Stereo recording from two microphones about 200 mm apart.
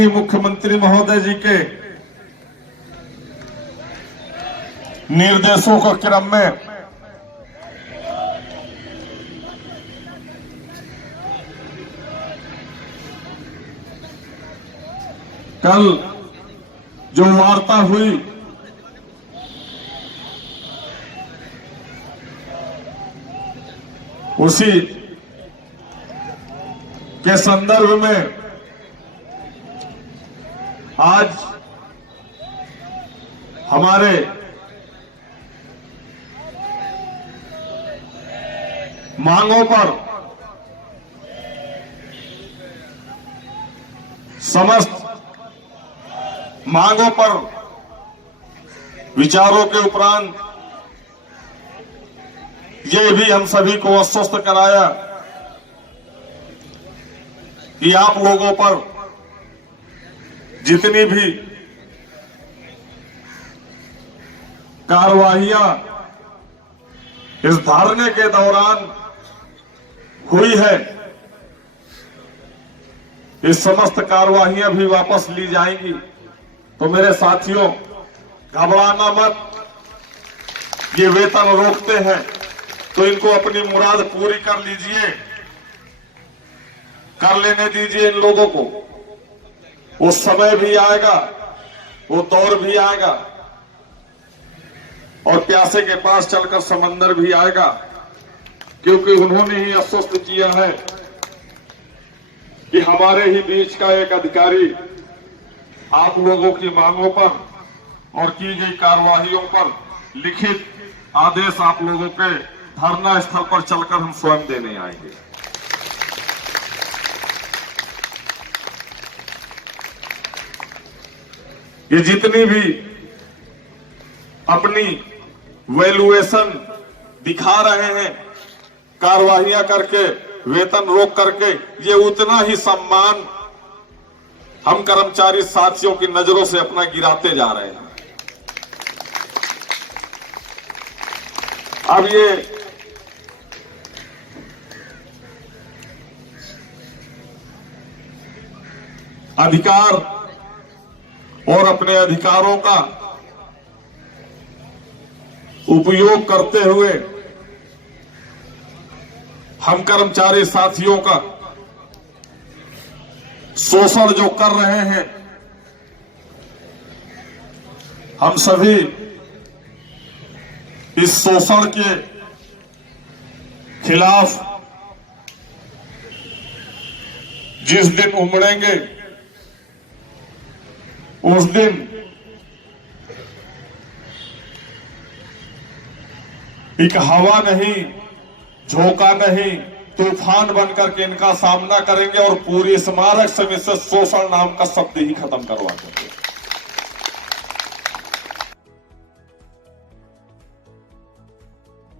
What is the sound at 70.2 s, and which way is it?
A man's voice, 35° right (ahead or behind).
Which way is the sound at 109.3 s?
55° right (ahead or behind).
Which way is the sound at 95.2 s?
40° right (ahead or behind).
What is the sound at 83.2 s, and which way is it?
A man's voice, 40° right (ahead or behind).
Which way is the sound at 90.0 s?
35° right (ahead or behind).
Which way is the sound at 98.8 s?
55° right (ahead or behind).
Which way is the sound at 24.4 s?
35° right (ahead or behind).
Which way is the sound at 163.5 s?
45° right (ahead or behind).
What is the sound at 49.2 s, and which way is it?
A man's voice, 35° right (ahead or behind).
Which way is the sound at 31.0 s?
40° right (ahead or behind).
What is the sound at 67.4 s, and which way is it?
A man's voice, 35° right (ahead or behind).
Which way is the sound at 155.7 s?
45° right (ahead or behind).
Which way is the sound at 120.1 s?
50° left (ahead or behind).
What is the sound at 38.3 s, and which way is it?
Bleat, 50° right (ahead or behind).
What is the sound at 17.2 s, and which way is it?
A man's voice, 35° right (ahead or behind).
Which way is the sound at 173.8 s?
45° right (ahead or behind).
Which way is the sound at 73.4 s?
35° right (ahead or behind).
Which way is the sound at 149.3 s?
45° right (ahead or behind).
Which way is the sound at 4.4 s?
45° left (ahead or behind).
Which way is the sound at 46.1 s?
35° right (ahead or behind).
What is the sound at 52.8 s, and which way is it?
A man's voice, 40° right (ahead or behind).